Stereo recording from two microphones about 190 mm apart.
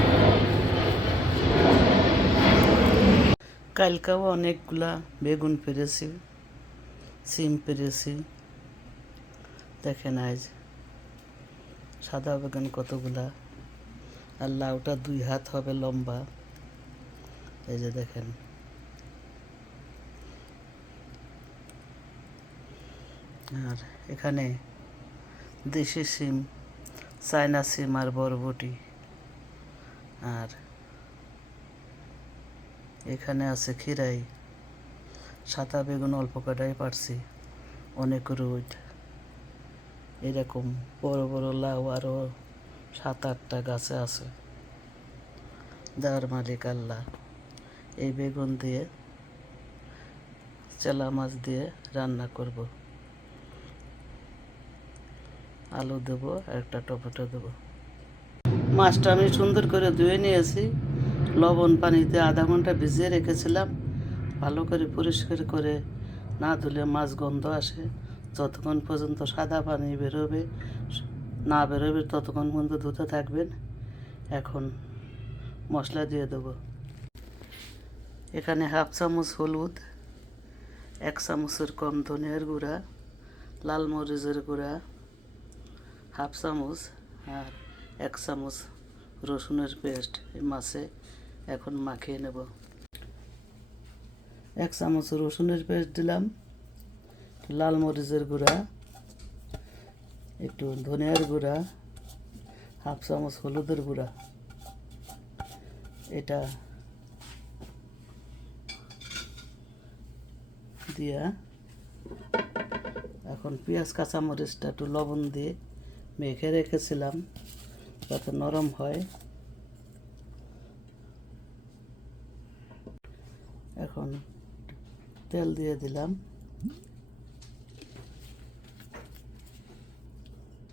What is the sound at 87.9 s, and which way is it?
Speech, 5° right (ahead or behind).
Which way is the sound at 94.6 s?
15° left (ahead or behind).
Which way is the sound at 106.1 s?
15° left (ahead or behind).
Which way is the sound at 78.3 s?
5° right (ahead or behind).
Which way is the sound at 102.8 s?
15° left (ahead or behind).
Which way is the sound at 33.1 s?
10° right (ahead or behind).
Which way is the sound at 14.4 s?
10° right (ahead or behind).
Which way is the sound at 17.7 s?
15° right (ahead or behind).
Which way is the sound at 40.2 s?
10° right (ahead or behind).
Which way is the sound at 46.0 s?
10° right (ahead or behind).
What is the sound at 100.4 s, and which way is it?
Speech, 15° left (ahead or behind).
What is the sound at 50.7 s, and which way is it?
Speech, 10° right (ahead or behind).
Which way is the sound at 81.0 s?
5° right (ahead or behind).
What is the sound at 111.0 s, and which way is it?
Speech, 10° left (ahead or behind).